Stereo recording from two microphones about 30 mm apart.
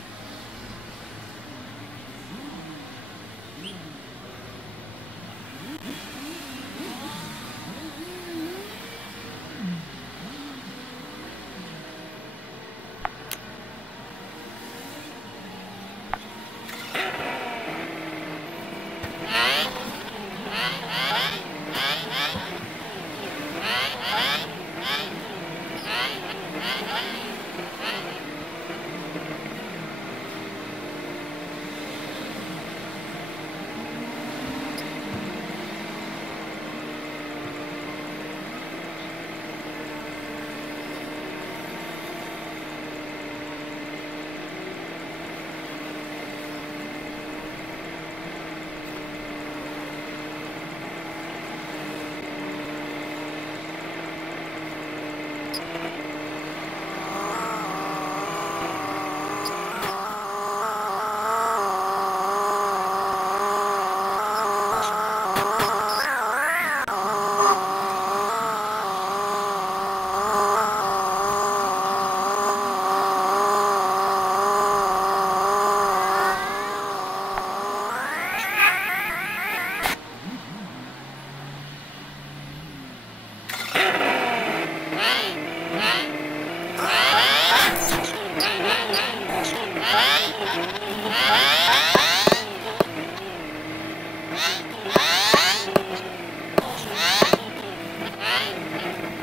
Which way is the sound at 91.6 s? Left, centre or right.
Centre.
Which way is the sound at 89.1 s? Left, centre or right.
Left.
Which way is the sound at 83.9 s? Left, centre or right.
Right.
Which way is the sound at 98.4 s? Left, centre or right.
Centre.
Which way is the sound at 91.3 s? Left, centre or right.
Centre.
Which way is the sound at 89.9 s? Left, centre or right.
Centre.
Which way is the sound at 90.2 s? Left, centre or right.
Centre.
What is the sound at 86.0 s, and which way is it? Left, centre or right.
Vehicle, centre.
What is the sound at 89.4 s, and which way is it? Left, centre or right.
Vehicle, centre.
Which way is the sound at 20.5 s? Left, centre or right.
Centre.